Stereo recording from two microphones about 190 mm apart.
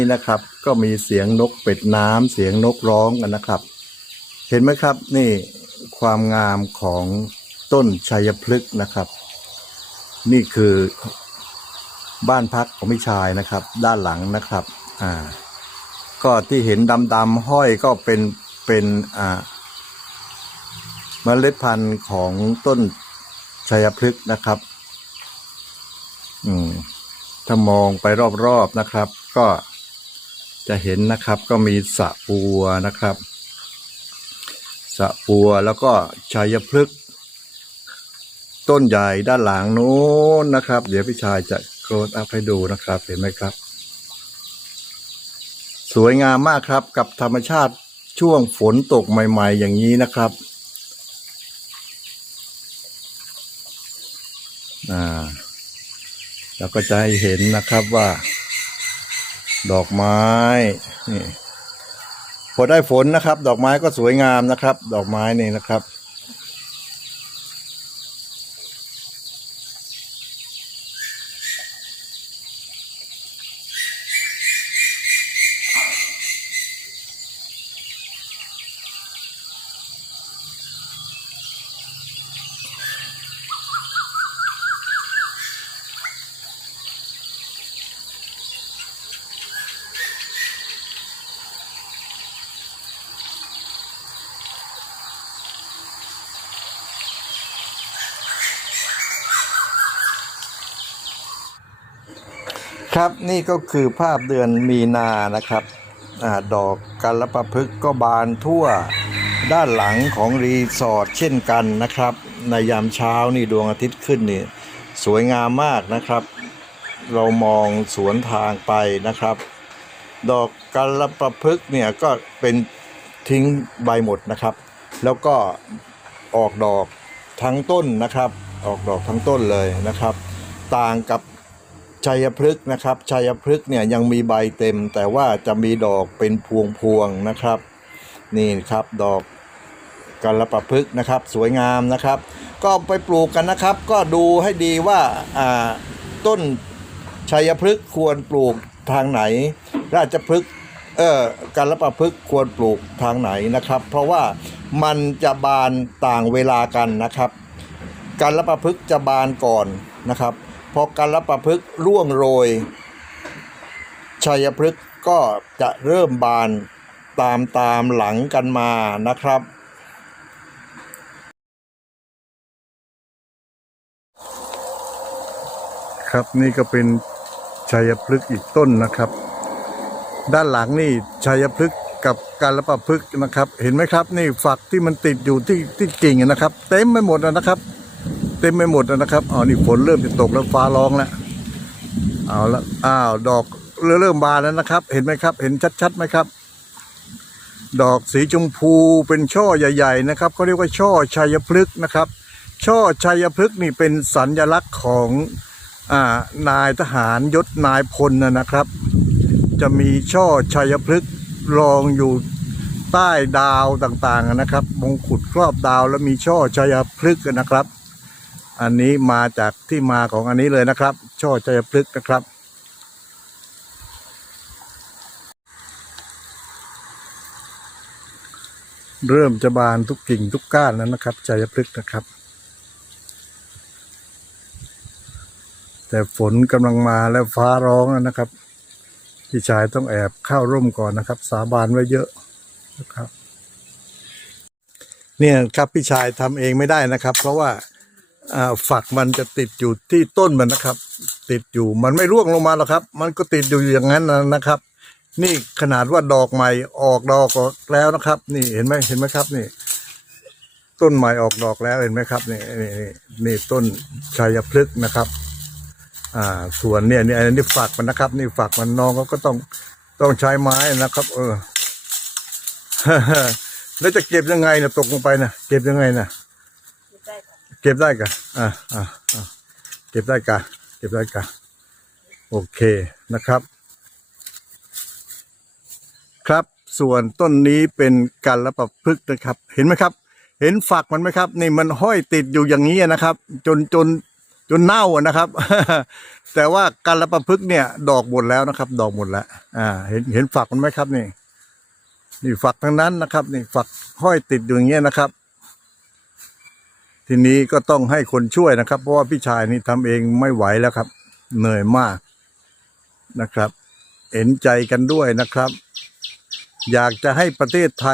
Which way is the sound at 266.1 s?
Centre (ahead or behind).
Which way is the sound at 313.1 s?
5° left (ahead or behind).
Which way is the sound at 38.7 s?
Centre (ahead or behind).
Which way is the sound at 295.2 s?
Centre (ahead or behind).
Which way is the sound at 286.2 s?
Centre (ahead or behind).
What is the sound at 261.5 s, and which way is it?
Speech, 10° left (ahead or behind).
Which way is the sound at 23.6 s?
15° left (ahead or behind).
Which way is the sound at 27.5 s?
10° left (ahead or behind).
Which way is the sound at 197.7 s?
Centre (ahead or behind).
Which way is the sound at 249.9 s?
Centre (ahead or behind).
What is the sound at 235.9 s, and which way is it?
Speech, 5° left (ahead or behind).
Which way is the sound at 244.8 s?
Centre (ahead or behind).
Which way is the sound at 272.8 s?
Centre (ahead or behind).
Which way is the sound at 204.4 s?
Centre (ahead or behind).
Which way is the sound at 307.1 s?
Centre (ahead or behind).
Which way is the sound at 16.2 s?
15° left (ahead or behind).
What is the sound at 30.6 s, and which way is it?
Speech, 5° left (ahead or behind).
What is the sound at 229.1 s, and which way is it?
Speech, centre (ahead or behind).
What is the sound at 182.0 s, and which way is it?
A man's voice, centre (ahead or behind).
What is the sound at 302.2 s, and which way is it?
Speech, centre (ahead or behind).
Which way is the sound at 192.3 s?
Centre (ahead or behind).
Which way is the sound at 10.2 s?
15° left (ahead or behind).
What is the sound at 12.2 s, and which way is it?
Speech, 20° left (ahead or behind).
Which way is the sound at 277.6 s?
Centre (ahead or behind).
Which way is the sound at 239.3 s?
Centre (ahead or behind).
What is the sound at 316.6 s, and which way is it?
Speech, centre (ahead or behind).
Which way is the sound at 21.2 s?
15° left (ahead or behind).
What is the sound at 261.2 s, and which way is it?
Speech, 5° right (ahead or behind).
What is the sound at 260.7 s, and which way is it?
Speech, 10° left (ahead or behind).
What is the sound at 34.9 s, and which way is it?
Speech, centre (ahead or behind).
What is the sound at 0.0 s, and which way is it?
Speech, 15° left (ahead or behind).